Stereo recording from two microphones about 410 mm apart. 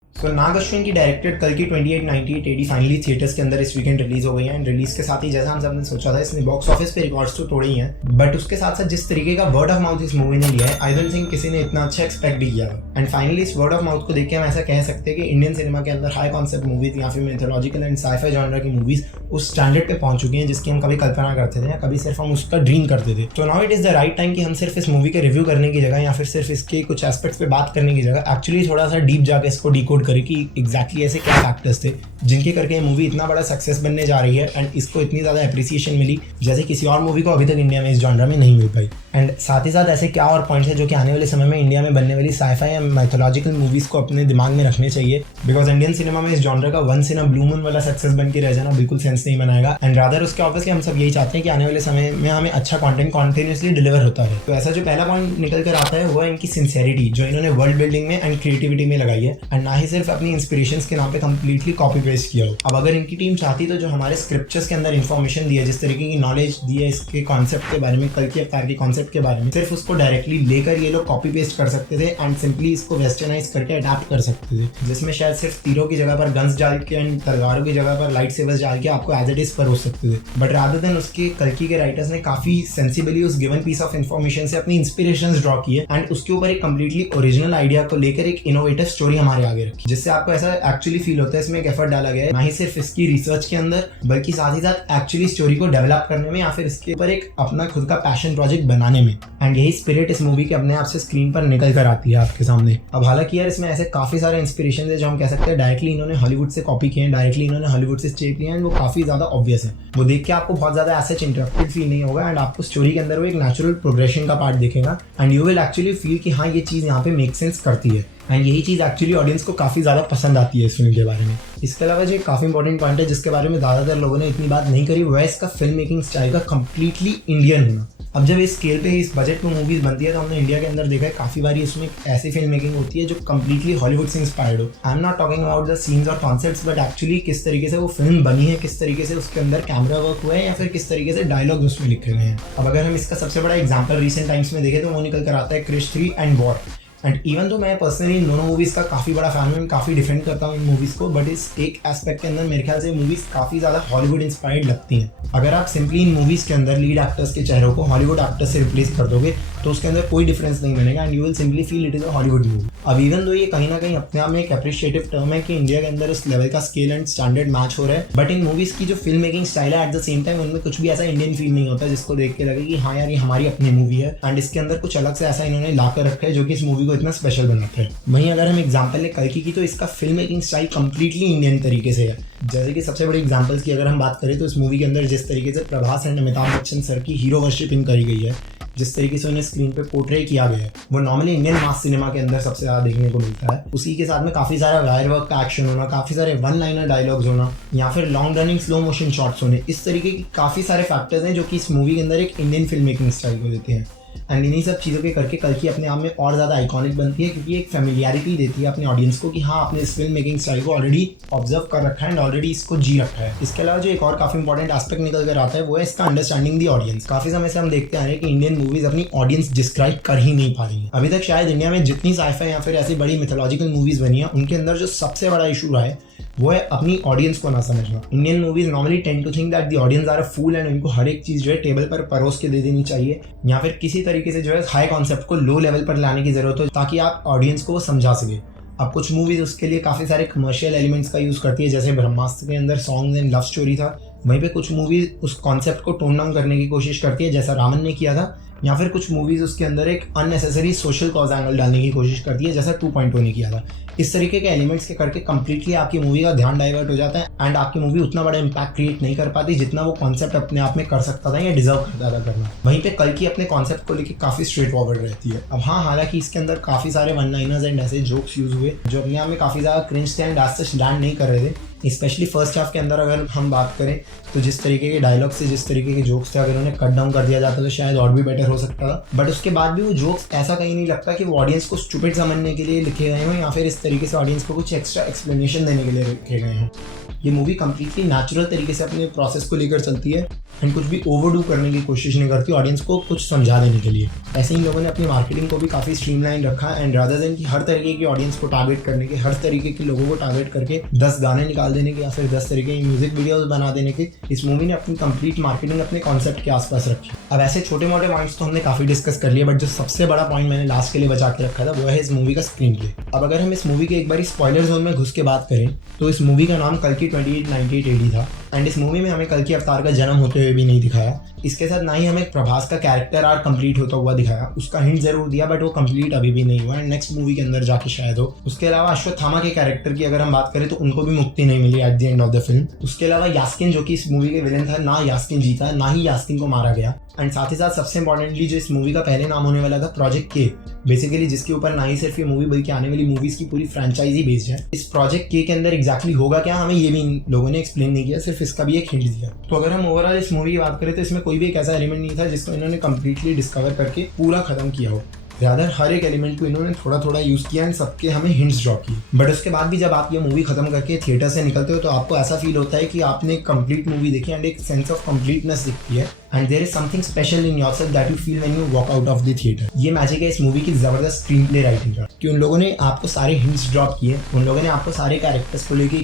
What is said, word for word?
सो नाग अश्विन की डायरेक्टेड कल की अट्ठाईस अट्ठानवे एडी फाइनली थिएटर्स के अंदर इस वीकेंड रिलीज हो गई है। एंड रिलीज के साथ ही जैसा हम सबने सोचा था इसने बॉक्स ऑफिस पे रिकॉर्ड्स तो तोड़े ही हैं, बट उसके साथ साथ जिस तरीके का वर्ड ऑफ माउथ इस मूवी ने लिया है आई डोंट थिंक किसी ने इतना अच्छा एक्सपेक्ट भी किया। एंड फाइनली इस वर्ड ऑफ माउथ को देख के हम ऐसा कह सकते हैं कि इंडियन सिनेमा के अंदर हाई कॉन्सेप्ट मूवीज या फिर मिथोलॉजिकल एंड साइफाई जॉनर की मूवीज उस स्टैंडर्ड पे पहुंच चुकी हैं जिसकी हम कभी कल्पना करते थे या कभी सिर्फ हम उसका ड्रीम करते थे। तो now it is the right time कि हम सिर्फ इस मूवी के रिव्यू करने की जगह या फिर सिर्फ इसके कुछ एस्पेक्ट्स पे बात करने की जगह एक्चुअली थोड़ा सा डीप जाके इसको डिकोड करें कि एग्जैक्टली ऐसे क्या फैक्टर्स थे जिनके करके ये मूवी इतना बड़ा सक्सेस बनने जा रही है एंड इसको इतनी ज़्यादा एप्रिसिएशन मिली जैसे किसी और मूवी को अभी तक इंडिया में इस जॉनर में नहीं मिल पाई। एंड साथ ही साथ ऐसे क्या और पॉइंट्स है जो कि आने वाले समय में इंडिया में बनने वाली साइफाई या मैथोलॉजिकल मूवीज़ को अपने दिमाग में रखने चाहिए, बिकॉज इंडियन सिनेमा में इस जॉनर का once in a blue moon वाला सक्सेस बन के रह जाना बिल्कुल सेंस नहीं बनाएगा। एंड रादर उसके ऑब्वियसली हम सब यही चाहते हैं कि आने वाले समय में हमें अच्छा कॉन्टेंट कॉन्टिन्यूसली डिलीवर होता है। तो ऐसा जो पहला पॉइंट निकल कर आता है वो है इनकी सिंसियरिटी जो इन्होंने वर्ल्ड बिल्डिंग में एंड क्रिएटिविटी में लगाई है, एंड ना ही सिर्फ अपनी इंस्पिरेशंस के नाम पे कंप्लीटली कॉपी पेस्ट किया हो। अब अगर इनकी टीम चाहती तो जो हमारे स्क्रिप्चर्स के अंदर इन्फॉर्मेशन दी है, जिस तरीके की नॉलेज दी है इसके कॉन्सेप्ट के बारे में, कल की अवतार के कॉन्सेप्ट के बारे में, सिर्फ उसको डायरेक्टली लेकर ये लोग कॉपी पेस्ट कर सकते थे एंड सिंपली इसको वेस्टर्नाइज करके अडैप्ट कर सकते थे, जिसमें शायद सिर्फ तीरों की जगह पर गन्स डाल के एंड तलवारों की जगह पर लाइट सेवर्स डाल के आपको एज इट इज परोस सकते थे। बट रादर देन उसके कल्कि के राइटर्स ने काफी सेंसिबली उस गिवन पीस ऑफ इन्फॉर्मेशन से अपनी इंस्पिरेशंस ड्रॉ किए एंड उसके ऊपर एक कंप्लीटली ओरिजिनल आइडिया को लेकर एक इनोवेटिव स्टोरी हमारे आगे रखी, जिससे आपको ऐसा एक्चुअली फील होता है इसमें एक एफर्ट डाला गया है, ना ही सिर्फ इसकी रिसर्च के अंदर बल्कि साथ ही साथ एक्चुअली स्टोरी को डेवलप करने में या फिर इसके ऊपर एक अपना खुद का पैशन प्रोजेक्ट बनाने में। एंड यही स्पिरिट इस मूवी के अपने आप से स्क्रीन पर निकल कर आती है आपके सामने। अब हालांकि यार इसमें ऐसे काफी सारे इंस्पिरेशन है जो हम कह सकते हैं डायरेक्टली इन्होंने हॉलीवुड से कॉपी किए हैं, डायरेक्टली इन्होंने हॉलीवुड से स्टेप लिए हैं, वो काफी ज्यादा ऑब्वियस है। वो देख के आपको बहुत ज्यादा ऐसे इंटरप्टेड फील नहीं होगा एंड आपको स्टोरी के अंदर वो एक नेचुरल प्रोग्रेशन का पार्ट दिखेगा and you will actually feel कि हाँ ये चीज यहाँ पे मेक सेंस करती है। एंड यही चीज़ एक्चुअली ऑडियंस को काफ़ी ज़्यादा पसंद आती है इस फिल्म के बारे में। इसके अलावा जो एक काफ़ी इंपॉर्टेंट पॉइंट है जिसके बारे में ज़्यादातर लोगों ने इतनी बात नहीं करी वो है इसका फिल्म मेकिंग स्टाइल का कम्प्लीटली इंडियन होना। अब जब इस स्केल पे इस बजट में मूवीज़ बनती है तो हमने इंडिया के अंदर देखा है काफ़ी बारी इसमें ऐसी फिल्म मेकिंग होती है जो कम्प्लीटली हॉलीवुड से इंस्पायर्ड हो। I am not talking about the scenes और कॉन्सेप्ट्स बट एक्चुअली किस तरीके से वो फिल्म बनी है, किस तरीके से उसके अंदर कैमरा वर्क हुआ है या फिर किस तरीके से डायलॉग उसमें लिखे गए हैं। अब अगर हम इसका सबसे बड़ा एग्जाम्पल रिसेंट टाइम्स में देखें तो वो निकल कर आता है Krrish three and war. And even तो मैं पर्सनली इन दोनों मूवीज़ का काफ़ी बड़ा फैन हूँ, काफ़ी डिफेंड करता हूँ इन मूवीज़ को, बट इस एक एस्पेक्ट के अंदर मेरे ख्याल से मूवीज़ काफ़ी ज़्यादा हॉलीवुड इंस्पायर्ड लगती हैं। अगर आप सिंपली इन मूवीज़ के अंदर लीड एक्टर्स के चेहरों को हॉलीवुड एक्टर्स से रिप्लेस कर दोगे तो उसके अंदर कोई डिफरेंस नहीं बनेगा and you will simply feel it is a Hollywood movie. अब इवन दो ये कहीं ना कहीं अपने आप में एक अप्रिशिएटिव टर्म है कि इंडिया के अंदर उस लेवल का स्केल एंड स्टैंडर्ड मैच हो रहा है, बट इन मूवीज़ की जो फिल्म मेकिंग स्टाइल है एट द सेम टाइम उनमें कुछ भी ऐसा इंडियन फील नहीं होता जिसको देख के लगे कि हाँ यार ये हमारी अपनी मूवी है एंड इसके अंदर कुछ अलग से ऐसा इन्होंने ला कर रखा है जो कि इस मूवी को इतना स्पेशल बनाता है। वहीं अगर हम एग्जाम्पल लें कल्कि की तो इसका film making style completely Indian तरीके से है। जैसे कि सबसे बड़ी एग्जांपल्स की अगर हम बात करें तो इस मूवी के अंदर जिस तरीके से प्रभास एंड अमिताभ बच्चन सर की हीरो वर्शिपिंग करी गई है, जिस तरीके से उन्हें स्क्रीन पे पोर्ट्रे किया गया है वो नॉर्मली इंडियन मास सिनेमा के अंदर सबसे ज़्यादा देखने को मिलता है। उसी के साथ में काफ़ी सारा वायर वर्क का एक्शन होना, काफ़ी सारे वन लाइनर डायलॉग्स होना या फिर long running slow motion shots होने, इस तरीके की काफ़ी सारे फैक्टर्स हैं जो कि इस मूवी के अंदर एक इंडियन फिल्म मेकिंग स्टाइल को देते हैं। एंड इन्हीं सब चीज़ों के करके कल्कि अपने आप में और ज़्यादा आइकॉनिक बनती है क्योंकि एक फेमिलियरिटी देती है अपने ऑडियंस को कि हाँ आपने इस फिल्म मेकिंग स्टाइल को ऑलरेडी ऑब्जर्व कर रखा है एंड ऑलरेडी इसको जी रखा है। इसके अलावा जो एक और काफ़ी इंपॉर्टेंट एस्पेक्ट निकल कर आता है वो है इसका अंडरस्टैंडिंग दी ऑडियंस। काफ़ी समय से हम देखते आ रहे हैं कि इंडियन मूवीज अपनी ऑडियंस डिस्क्राइब कर ही नहीं पा रही है। अभी तक शायद इंडिया में जितनी साइफाई या फिर ऐसी बड़ी मिथोलॉजिकल मूवीज़ बनी है उनके अंदर जो सबसे बड़ा इशू रहा है वो है अपनी ऑडियंस को ना समझना। Indian movies normally tend to think that the audience are a fool and उनको हर एक चीज़ जो है टेबल पर परोस के दे देनी चाहिए या फिर किसी तरीके से जो है हाई कॉन्सेप्ट को लो लेवल पर लाने की ज़रूरत हो ताकि आप ऑडियंस को समझा सके। अब कुछ मूवीज उसके लिए काफ़ी सारे कमर्शियल एलिमेंट्स का यूज़ करती है, जैसे ब्रह्मास्त्र के अंदर सॉन्ग्स एंड लव स्टोरी था। वहीं पे कुछ मूवीज उस कॉन्सेप्ट को टोन डाउन करने की कोशिश करती है जैसा रामन ने किया था, या फिर कुछ मूवीज़ उसके अंदर एक अननेसेसरी सोशल कॉज एंगल डालने की कोशिश करती है जैसा टू पॉइंट ओ ने किया था। इस तरीके के एलिमेंट्स के करके कंप्लीटली आपकी मूवी का ध्यान डाइवर्ट हो जाता है एंड आपकी मूवी उतना बड़ा इम्पैक्ट क्रिएट नहीं कर पाती जितना वो कॉन्सेप्ट अपने आप में कर सकता था या डिजर्व करता था करना। वहीं पे कल्कि अपने कॉन्सेप्ट को लेकर काफ़ी स्ट्रेट फॉरवर्ड रहती है। अब हाँ, हालांकि इसके अंदर काफ़ी सारे वन लाइनर्स एंड ऐसे जोक्स यूज हुए जो अपने आप में काफ़ी ज़्यादा क्रिंज थे एंड एज सच लैंड नहीं कर रहे थे। स्पेशली फर्स्ट हाफ के अंदर अगर हम बात करें तो जिस तरीके के डायलॉग से जिस तरीके के जोक्स थे अगर उन्हें कट डाउन कर दिया जाता तो शायद और भी बेटर हो सकता था। बट उसके बाद भी वो जोक्स ऐसा कहीं नहीं लगता कि वो ऑडियंस को स्टूपिड समझने के लिए लिखे गए हों या फिर इस तरीके से ऑडियंस को कुछ एक्स्ट्रा एक्सप्लेनेशन देने के लिए लिखे गए हैं। ये मूवी कम्प्लीटली नेचुरल तरीके से अपने प्रोसेस को लेकर चलती है एंड कुछ भी ओवरडू करने की कोशिश नहीं करती ऑडियंस को कुछ समझा देने के लिए। ऐसे ही लोगों ने अपनी मार्केटिंग को भी काफ़ी स्ट्रीमलाइन रखा एंड रादर देन कि हर तरीके की ऑडियंस को टारगेट करने के, हर तरीके के लोगों को टारगेट करके दस गाने निकाल देने के या फिर दस तरीके की म्यूजिक वीडियोस बना देने के, इस मूवी ने अपनी कंप्लीट मार्केटिंग अपने कॉन्सेप्ट के आसपास रखी। अब ऐसे छोटे मोटे पॉइंट्स तो हमने काफ़ी डिस्कस कर लिए, बट जो सबसे बड़ा पॉइंट मैंने लास्ट के लिए बचा के रखा था वो है इस मूवी का स्क्रीन प्ले। अब अगर हम इस मूवी के एक बार स्पॉइलर जोन में घुस के बात करें तो इस मूवी का नाम कल्कि अट्ठाईस सौ अट्ठानवे एडी था एंड इस मूवी में हमें कल्कि अवतार का जन्म होते हुए भी नहीं दिखाया। इसके साथ ना ही हमें प्रभास का कैरेक्टर आर्क कंप्लीट होता हुआ दिखाया, उसका हिंट जरूर दिया बट वो कंप्लीट अभी भी नहीं हुआ एंड नेक्स्ट मूवी के अंदर जाके शायद हो। उसके अलावा अश्वत्थामा के कैरेक्टर की अगर हम बात करें तो उनको भी मुक्ति नहीं मिली at the end of the film. उसके अलावा यास्किन जो कि इस मूवी के विलेन था, ना यास्किन जीता ना ही यास्किन को मारा गया एंड साथ ही साथ सबसे इंपॉर्टेंटली जो इस मूवी का पहले नाम होने वाला था प्रोजेक्ट के, बेसिकली जिसके ऊपर ना ही सिर्फ ये मूवी बल्कि आने वाली मूवीज की पूरी फ्रेंचाइजी बेस्ड है। इस प्रोजेक्ट के के अंदर एग्जैक्टली होगा क्या हमें ये भी इन लोगों ने एक्सप्लेन नहीं किया, सिर्फ इसका भी एक हिंट दिया। तो अगर हम ओवरऑल इस मूवी की बात करें तो इसमें कोई भी एक ऐसा एलिमेंट नहीं था जिसको इन्होंने कंप्लीटली डिस्कवर करके पूरा खत्म किया हो। ज़्यादा हर एक एलिमेंट को इन्होंने थोड़ा थोड़ा यूज़ किया एंड सबके हमें हिंट्स ड्रॉप किए। बट उसके बाद भी जब आप ये मूवी खत्म करके थिएटर से निकलते हो तो आपको ऐसा फील होता है कि आपने एक कंप्लीट मूवी देखी एंड एक सेंस ऑफ कंप्लीटनेस दिखती है and there is something special in yourself that you feel when you walk out of the theatre. ये मैजिक है इस मूवी की ज़बरदस्त स्क्रीन प्ले राइटिंग का कि उन लोगों ने आपको सारे हिंट्स ड्रॉप किए, उन लोगों ने आपको सारे कैरेक्टर्स को लेके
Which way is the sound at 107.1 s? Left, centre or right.
Centre.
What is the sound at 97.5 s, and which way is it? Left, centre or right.
Speech, centre.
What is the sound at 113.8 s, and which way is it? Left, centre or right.
Speech, centre.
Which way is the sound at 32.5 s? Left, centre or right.
Centre.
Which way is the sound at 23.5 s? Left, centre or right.
Centre.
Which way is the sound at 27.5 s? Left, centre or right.
Centre.